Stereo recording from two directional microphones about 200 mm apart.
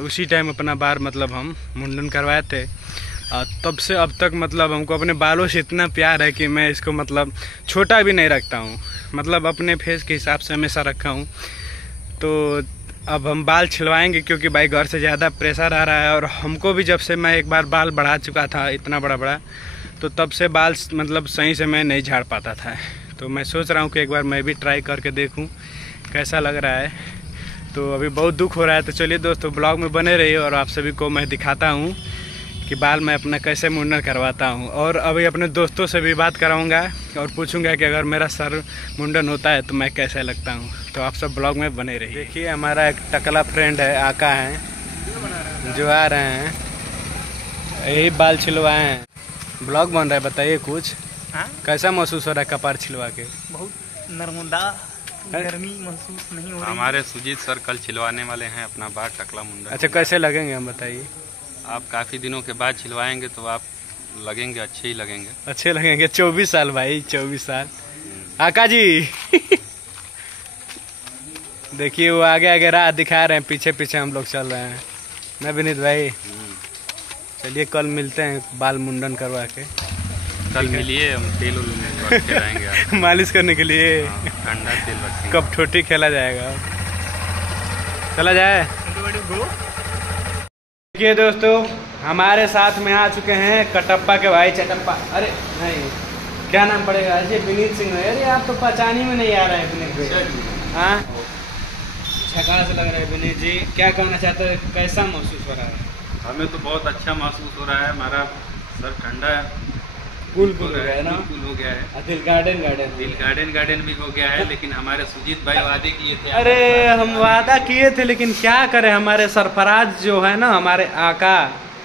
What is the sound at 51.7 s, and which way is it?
Speech, 15° right (ahead or behind).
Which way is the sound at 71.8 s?
20° right (ahead or behind).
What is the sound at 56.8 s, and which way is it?
Speech, centre (ahead or behind).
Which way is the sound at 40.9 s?
Centre (ahead or behind).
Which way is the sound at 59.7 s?
15° right (ahead or behind).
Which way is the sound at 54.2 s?
15° left (ahead or behind).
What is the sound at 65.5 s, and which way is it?
Speech, 15° right (ahead or behind).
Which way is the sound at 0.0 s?
Centre (ahead or behind).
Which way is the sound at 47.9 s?
30° right (ahead or behind).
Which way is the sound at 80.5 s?
Centre (ahead or behind).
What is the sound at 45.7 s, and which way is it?
Speech, 20° right (ahead or behind).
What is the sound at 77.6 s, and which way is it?
Speech, 15° right (ahead or behind).